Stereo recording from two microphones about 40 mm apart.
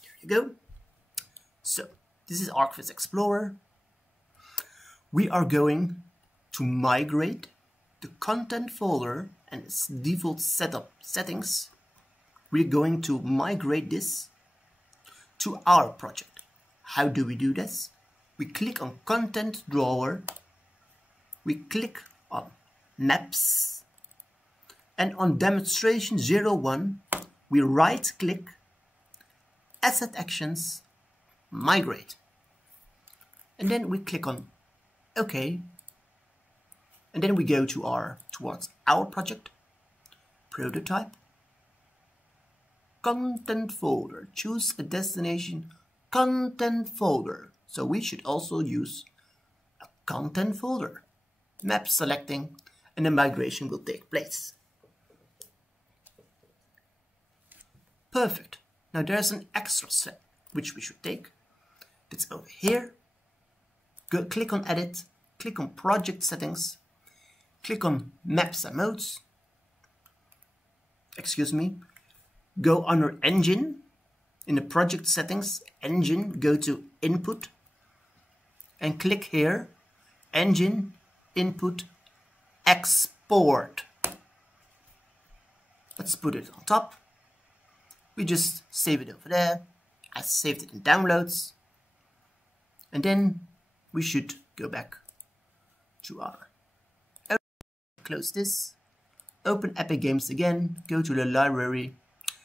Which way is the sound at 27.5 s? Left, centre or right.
Centre.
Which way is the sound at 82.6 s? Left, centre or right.
Centre.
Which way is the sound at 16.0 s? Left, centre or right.
Centre.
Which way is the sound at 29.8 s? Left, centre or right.
Centre.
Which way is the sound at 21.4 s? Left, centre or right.
Centre.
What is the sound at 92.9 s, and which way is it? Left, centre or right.
Speech, centre.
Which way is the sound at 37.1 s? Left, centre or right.
Centre.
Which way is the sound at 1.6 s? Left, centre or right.
Centre.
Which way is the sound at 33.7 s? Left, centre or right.
Centre.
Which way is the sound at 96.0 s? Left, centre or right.
Centre.